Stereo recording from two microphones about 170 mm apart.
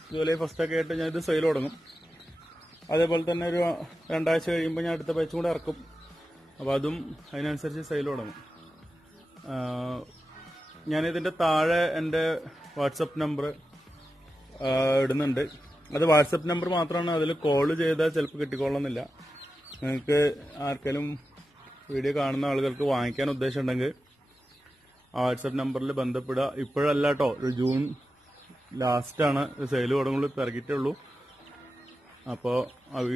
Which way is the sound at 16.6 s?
25° left (ahead or behind).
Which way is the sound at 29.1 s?
5° right (ahead or behind).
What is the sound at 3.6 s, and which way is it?
Speech, centre (ahead or behind).